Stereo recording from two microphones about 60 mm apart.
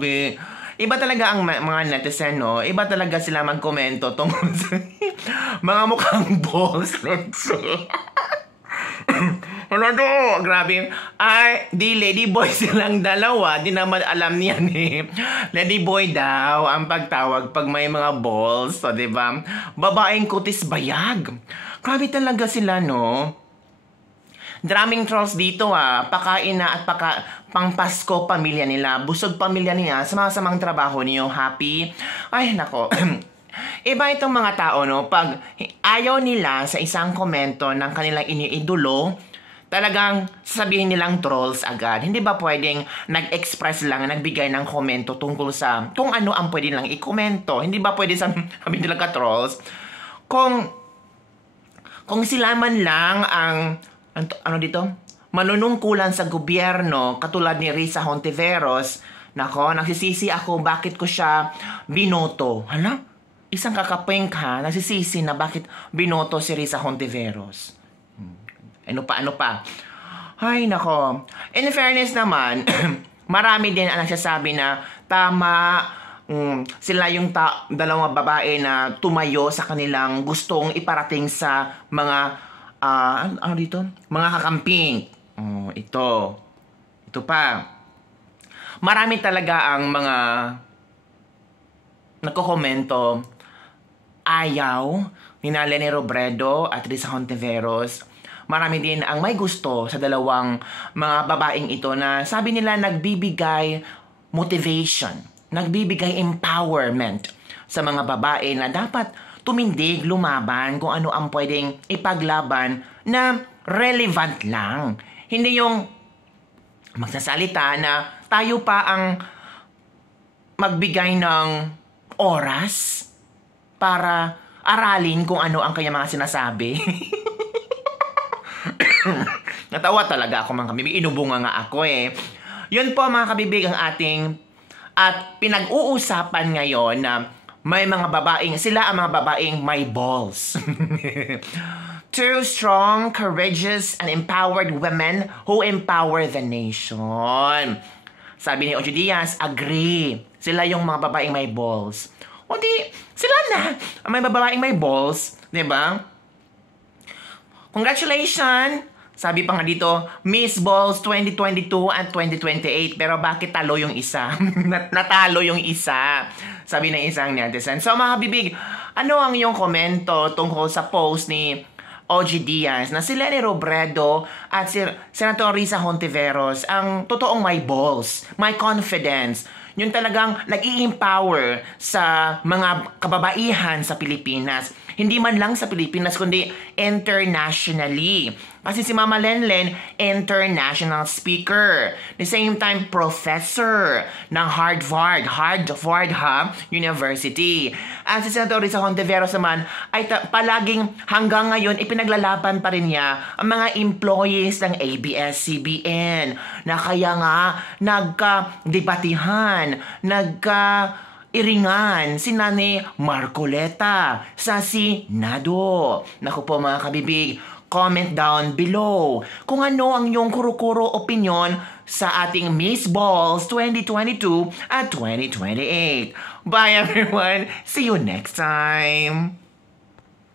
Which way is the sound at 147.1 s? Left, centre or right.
Right.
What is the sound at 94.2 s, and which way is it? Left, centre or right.
Speech, right.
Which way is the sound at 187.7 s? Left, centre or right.
Right.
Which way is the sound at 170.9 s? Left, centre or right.
Right.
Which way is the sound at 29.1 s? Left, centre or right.
Right.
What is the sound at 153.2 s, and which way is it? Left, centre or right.
Speech, right.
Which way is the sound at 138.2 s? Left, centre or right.
Right.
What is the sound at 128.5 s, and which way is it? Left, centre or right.
Cough, centre.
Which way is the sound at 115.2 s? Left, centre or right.
Right.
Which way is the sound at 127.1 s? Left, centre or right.
Centre.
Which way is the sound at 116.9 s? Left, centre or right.
Right.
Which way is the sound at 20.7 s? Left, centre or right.
Right.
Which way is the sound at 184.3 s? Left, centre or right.
Right.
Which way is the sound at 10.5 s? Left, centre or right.
Right.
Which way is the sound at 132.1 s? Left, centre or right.
Right.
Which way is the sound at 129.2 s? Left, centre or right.
Right.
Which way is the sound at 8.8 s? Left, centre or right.
Centre.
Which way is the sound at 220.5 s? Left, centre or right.
Right.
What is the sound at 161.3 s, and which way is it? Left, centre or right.
Speech, right.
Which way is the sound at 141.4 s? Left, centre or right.
Right.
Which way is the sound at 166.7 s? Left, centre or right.
Right.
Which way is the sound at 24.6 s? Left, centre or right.
Right.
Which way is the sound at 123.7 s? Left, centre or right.
Right.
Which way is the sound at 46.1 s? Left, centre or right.
Right.